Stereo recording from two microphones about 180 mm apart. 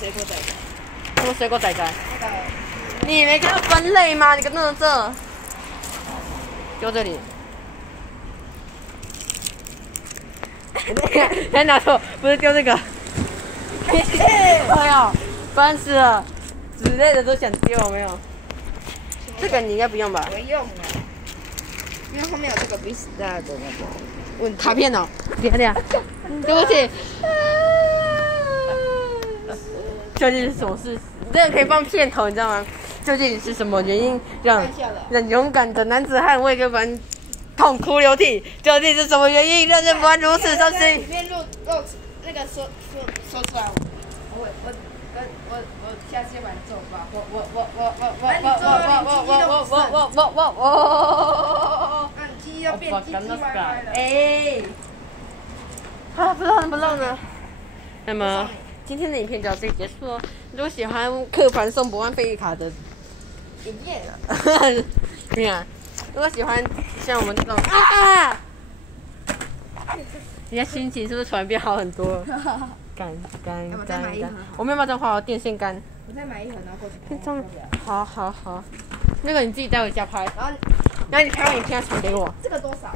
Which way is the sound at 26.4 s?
40° left (ahead or behind).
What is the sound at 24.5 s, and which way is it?
Speech, 25° left (ahead or behind).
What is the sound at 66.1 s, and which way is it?
Speech, 30° right (ahead or behind).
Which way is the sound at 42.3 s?
55° right (ahead or behind).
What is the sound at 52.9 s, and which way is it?
Speech, 30° right (ahead or behind).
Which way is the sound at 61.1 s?
20° right (ahead or behind).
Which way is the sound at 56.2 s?
15° right (ahead or behind).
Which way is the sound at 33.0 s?
20° right (ahead or behind).